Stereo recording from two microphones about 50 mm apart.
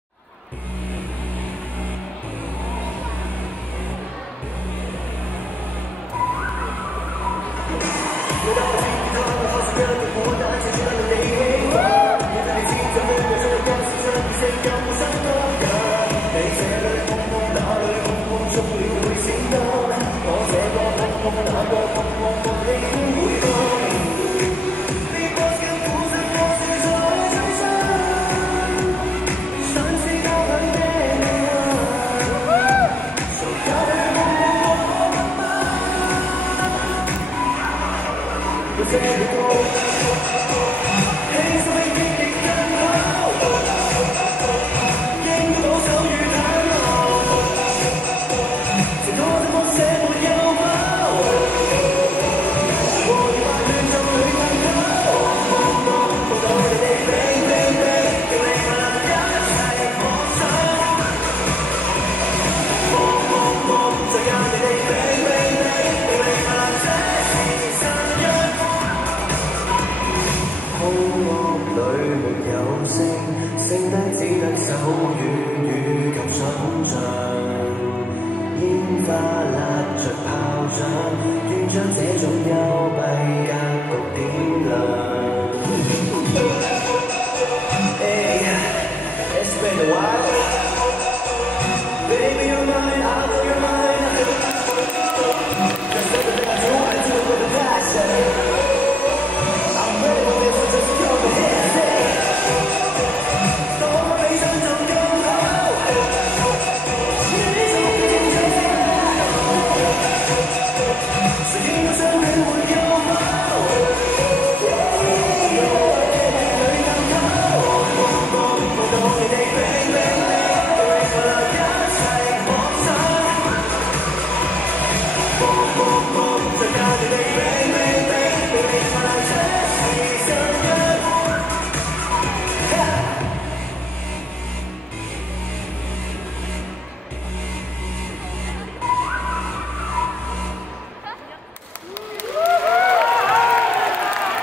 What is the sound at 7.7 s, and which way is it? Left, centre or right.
Music, left.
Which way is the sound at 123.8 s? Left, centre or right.
Left.